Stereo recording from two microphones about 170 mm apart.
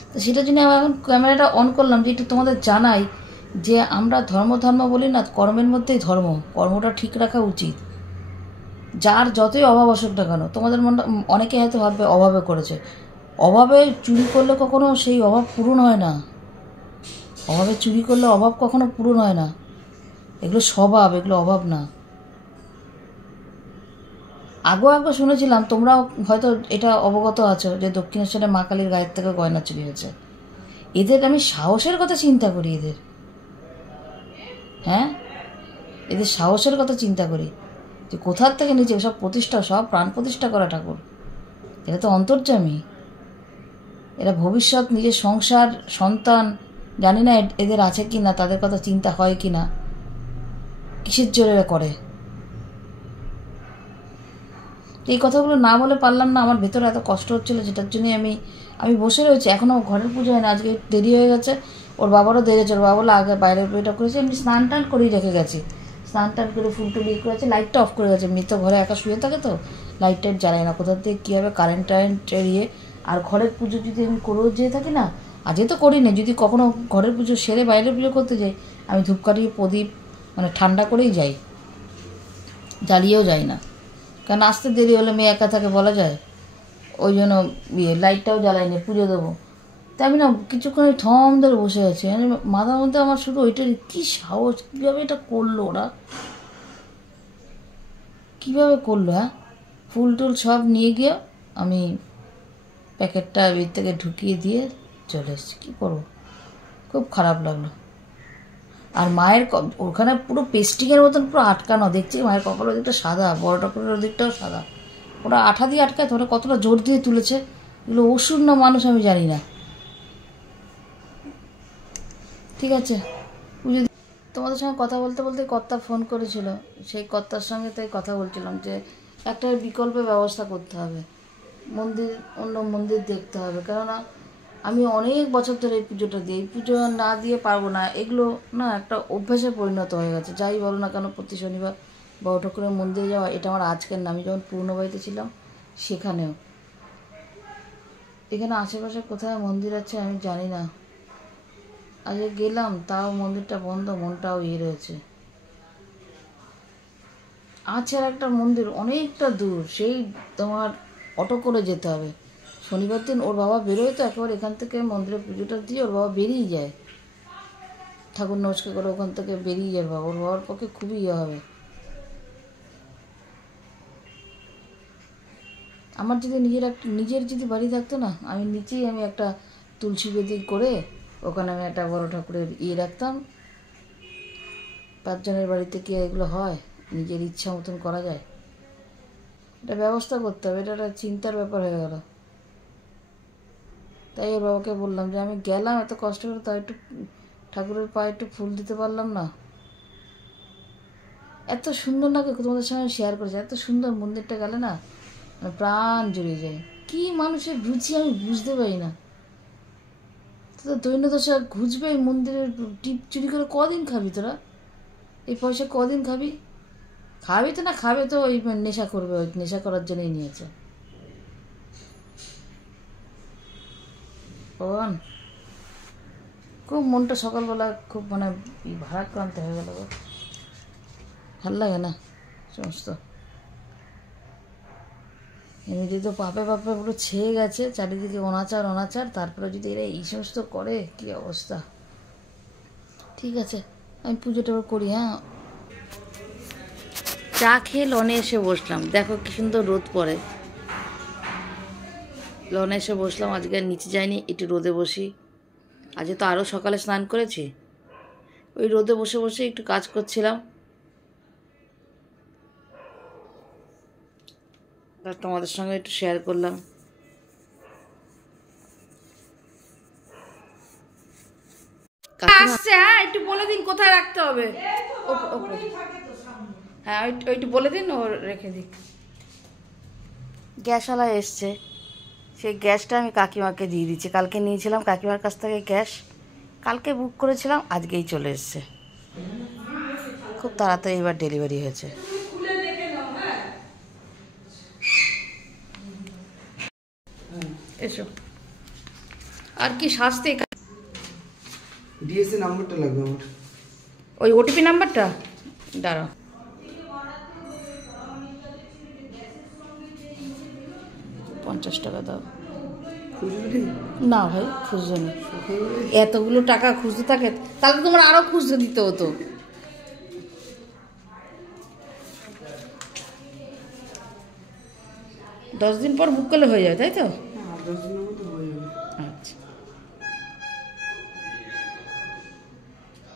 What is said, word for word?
তো সেটার জন্য আমি এখন ক্যামেরাটা অন করলাম যে একটু তোমাদের জানাই যে আমরা ধর্ম ধর্ম বলি না, কর্মের মধ্যেই ধর্ম, কর্মটা ঠিক রাখা উচিত। যার যতই অভাব আসুক না কেন, তোমাদের মনে অনেকে হয়তো ভাববে অভাবে করেছে, অভাবে চুরি করলে কখনো সেই অভাব পূরণ হয় না। অভাবে চুরি করলে অভাব কখনো পূরণ হয় না, এগুলো স্বভাব, এগুলো অভাব না। আগেও একবার শুনেছিলাম, তোমরাও হয়তো এটা অবগত আছো, যে দক্ষিণেশ্বরে মা কালীর গায়ের থেকে গয়না চুরি হয়েছে। এদের আমি সাহসের কথা চিন্তা করি, এদের হ্যাঁ এদের সাহসের কথা চিন্তা করি যে কোথার থেকে নিচে সব প্রতিষ্ঠা, সব প্রাণ প্রতিষ্ঠা করা ঠাকুর। এরা তো অন্তর্যামী, এরা ভবিষ্যৎ নিজের সংসার সন্তান জানি না এদের আছে কি না, তাদের কথা চিন্তা হয় কি না, কিসের জোরে এরা করে। এই কথাগুলো না বলে পারলাম না, আমার ভেতরে এত কষ্ট হচ্ছিল, যেটার জন্যই আমি আমি বসে রয়েছি। এখনও ঘরের পুজো হয় না, আজকে দেরি হয়ে গেছে, ওর বাবারও দেরি হয়েছে। ওর বাবা বলে আগে বাইরের পুজোটা করেছে, এমনি স্নান টান করেই রেখে গেছি, স্নান টান করে ফুল টুল ইয়ে করেছে, লাইটটা অফ করে গেছে। এমনি তো ঘরে একা শুয়ে থাকে, তো লাইট টাইট জ্বালায় না, কোথার থেকে কী হবে কারেন্ট টারেন্টের ইয়ে। আর ঘরের পুজো যদি আমি করেও যেয়ে থাকি না, আজকে তো করি না, যদি কখনও ঘরের পুজো সেরে বাইরের পুজো করতে যাই, আমি ধূপকাঠি প্রদীপ মানে ঠান্ডা করেই যাই, জ্বালিয়েও যাই না, কারণ আসতে দেরি হলে মেয়ে একা থাকে বলা যায়, ওই জন্য ইয়ে লাইটটাও জ্বালাইনি, পুজো দেবো। তাই আমি না কিছুক্ষণ থম ধরে বসে আছি, মানে মাথার মধ্যে আমার শুধু ওইটার কী সাহস, কীভাবে এটা করলো ওরা, কীভাবে করলো। হ্যাঁ ফুল টুল সব নিয়ে গিয়ে আমি প্যাকেটটা এর থেকে ঢুকিয়ে দিয়ে চলে এসেছি। কী করবো, খুব খারাপ লাগলো। আর মায়ের ওখানে পুরো পেস্টিংয়ের মতন পুরো আটকানো, দেখছি মায়ের কপালের ওদিকটা সাদা, বড় ঠাকুরের ওদিকটাও সাদা, ওরা আঠা দিয়ে আটকায়, তোরা কতটা জোর দিয়ে তুলেছে। এগুলো অসুর না মানুষ আমি জানি না। ঠিক আছে, পুজো তোমাদের সঙ্গে কথা বলতে বলতে কর্তা ফোন করেছিল, সেই কর্তার সঙ্গে তাই কথা বলছিলাম যে একটা বিকল্পের ব্যবস্থা করতে হবে, মন্দির অন্য মন্দির দেখতে হবে। কেননা আমি অনেক বছর ধরে এই পুজোটা দিই, এই পুজো না দিয়ে পারবো না, এগুলো না একটা অভ্যাসে পরিণত হয়ে গেছে। যাই বলো না কেন, প্রতি শনিবার বড় ঠাকুরের মন্দিরে যাওয়া, এটা আমার আজকের না, আমি যখন পুরনো বাড়িতে ছিলাম সেখানেও। এখানে আশেপাশে কোথায় মন্দির আছে আমি জানি না, আজকে গেলাম তাও মন্দিরটা বন্ধ, মনটাও ইয়ে রয়েছে। আছে আর একটা মন্দির অনেকটা দূর, সেই তোমার অটো করে যেতে হবে। শনিবার দিন ওর বাবা বেরোয়, তো একেবারে এখান থেকে মন্দিরে পুজোটা দিয়ে ওর বাবা বেরিয়ে যায়, ঠাকুর নমস্কার করে ওখান থেকে বেরিয়ে যায় বাবা, ওর বাবার পক্ষে খুবই ইয়ে হবে। আমার যদি নিজের একটা নিজের যদি বাড়ি থাকতো না, আমি নিচেই আমি একটা তুলসী বেদি করে ওখানে আমি একটা বড় ঠাকুরের ইয়ে রাখতাম। পাঁচজনের বাড়িতে কি এগুলো হয়? নিজের ইচ্ছা মতন করা যায়? এটা ব্যবস্থা করতে হবে, এটা একটা চিন্তার ব্যাপার হয়ে গেল। তাই ওর বাবাকে বললাম যে আমি গেলাম এত কষ্ট করে, তাই একটু ঠাকুরের পায়ে একটু ফুল দিতে পারলাম না। এত সুন্দর লাগে, তোমাদের সঙ্গে শেয়ার করেছি, এত সুন্দর মন্দিরটা গেলে না প্রাণ জুড়ে যায়। কি মানুষের রুচি আমি বুঝতে পারি না। তো দৈন্যদশা ঘুচবে এই মন্দিরের টিপ চুরি করে কদিন খাবি তোরা? এই পয়সা কদিন খাবি? খাবি তো না, খাবে তো ওই নেশা করবে, ওই নেশা করার জন্যই নিয়েছে। ভগবান, খুব মনটা সকালবেলা খুব মানে ভারাক্রান্ত হয়ে গেল, ভাল লাগে না সমস্ত। এমনিতে তো পাপে পাপে পুরো ছেয়ে গেছে, চারিদিকে অনাচার অনাচার, তারপরে যদি এরা এই সমস্ত করে, কি অবস্থা। ঠিক আছে, আমি পুজোটা করি। হ্যাঁ, চা খেয়ে লনে এসে বসলাম, দেখো কি সুন্দর রোদ পড়ে। লনে এসে বসলাম, আজকে নিচে যাইনি, একটু রোদে বসি। আজকে তো আরও সকালে স্নান করেছি, ওই রোদে বসে বসে একটু কাজ করছিলাম। তোমাদের সঙ্গে একটু শেয়ার করলাম। আসছে, হ্যাঁ একটু বলে দিন কোথায় রাখতে হবে। হ্যাঁ ওইটু বলে দিন, ও রেখে দিক। গ্যাসওয়ালা এসছে, সেই গ্যাসটা আমি কাকিমাকে দিয়ে দিচ্ছি। কালকে নিয়েছিলাম কাকিমার কাছ থেকে গ্যাস, কালকে বুক করেছিলাম, আজকেই চলে এসছে। খুব তাড়াতাড়ি এবার ডেলিভারি হয়েছে। এসো, আর কি শাস্তি? ডিএসএ নাম্বারটা লাগবে আমার, ওই ওটিপি নাম্বারটা দাঁড়াও। পঞ্চাশ টাকা দাও। না ভাই, খুঁজছো না, এতগুলো টাকা খুঁজতে থাকে তাহলে তোমার আরো খুঁজতে দিতে হতো। দশ দিন পর বুক করলে হয়ে যায়, তাই তো? আচ্ছা।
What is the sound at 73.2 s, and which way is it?
A woman's voice, 15° left (ahead or behind).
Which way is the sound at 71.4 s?
25° left (ahead or behind).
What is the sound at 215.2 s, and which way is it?
A woman's voice, 25° left (ahead or behind).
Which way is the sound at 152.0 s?
20° left (ahead or behind).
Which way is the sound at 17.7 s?
30° left (ahead or behind).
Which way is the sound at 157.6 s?
20° left (ahead or behind).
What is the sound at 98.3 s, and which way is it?
Speech, 25° left (ahead or behind).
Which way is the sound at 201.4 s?
25° left (ahead or behind).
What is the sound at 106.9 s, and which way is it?
Speech, 25° left (ahead or behind).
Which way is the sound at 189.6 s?
25° left (ahead or behind).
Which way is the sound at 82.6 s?
30° left (ahead or behind).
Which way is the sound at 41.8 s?
25° left (ahead or behind).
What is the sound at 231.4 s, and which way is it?
A woman's voice, 25° left (ahead or behind).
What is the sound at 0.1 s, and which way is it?
A woman's voice, 25° left (ahead or behind).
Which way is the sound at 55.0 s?
25° left (ahead or behind).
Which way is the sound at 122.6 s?
25° left (ahead or behind).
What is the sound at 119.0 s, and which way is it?
A woman's voice, 25° left (ahead or behind).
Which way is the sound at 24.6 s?
25° left (ahead or behind).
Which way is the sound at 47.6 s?
30° left (ahead or behind).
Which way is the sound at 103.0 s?
25° left (ahead or behind).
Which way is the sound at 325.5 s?
50° right (ahead or behind).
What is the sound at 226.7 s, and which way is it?
A woman's voice, 20° left (ahead or behind).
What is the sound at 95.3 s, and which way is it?
Speech, 25° left (ahead or behind).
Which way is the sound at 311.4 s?
30° right (ahead or behind).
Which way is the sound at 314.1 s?
30° right (ahead or behind).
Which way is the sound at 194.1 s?
25° left (ahead or behind).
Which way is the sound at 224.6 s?
20° left (ahead or behind).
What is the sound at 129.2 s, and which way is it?
A woman's voice, 30° left (ahead or behind).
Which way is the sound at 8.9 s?
25° left (ahead or behind).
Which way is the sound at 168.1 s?
25° left (ahead or behind).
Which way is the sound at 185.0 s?
25° left (ahead or behind).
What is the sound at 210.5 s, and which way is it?
A woman's voice, 25° left (ahead or behind).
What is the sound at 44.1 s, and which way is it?
A woman's voice, 25° left (ahead or behind).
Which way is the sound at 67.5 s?
25° left (ahead or behind).